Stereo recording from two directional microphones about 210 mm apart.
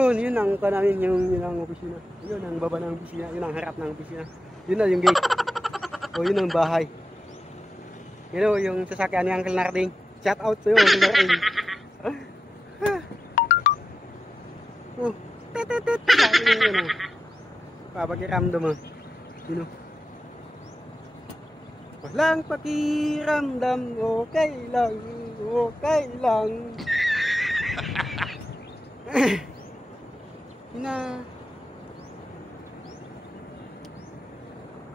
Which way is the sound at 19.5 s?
45° left (ahead or behind).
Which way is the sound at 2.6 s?
5° right (ahead or behind).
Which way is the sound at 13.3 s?
35° left (ahead or behind).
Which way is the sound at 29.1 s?
Centre (ahead or behind).